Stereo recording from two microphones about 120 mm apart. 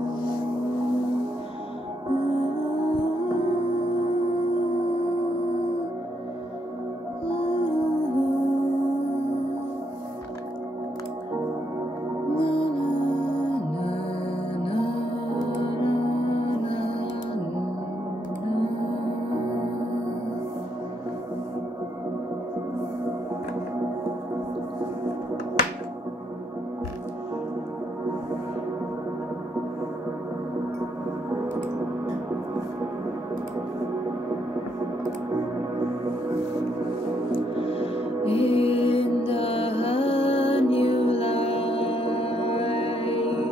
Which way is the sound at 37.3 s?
50° left (ahead or behind).